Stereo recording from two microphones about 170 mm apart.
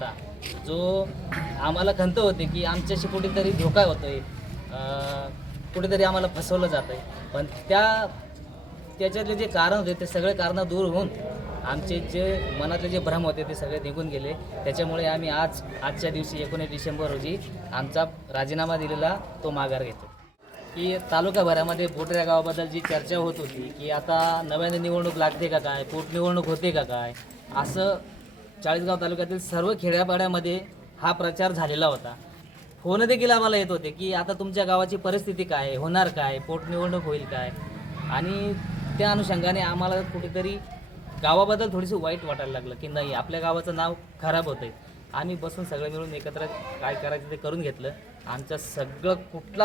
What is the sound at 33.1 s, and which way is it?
Speech, 30° left (ahead or behind).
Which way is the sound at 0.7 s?
Centre (ahead or behind).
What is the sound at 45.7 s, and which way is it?
Speech, 35° left (ahead or behind).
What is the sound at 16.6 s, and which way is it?
A man's voice, 5° left (ahead or behind).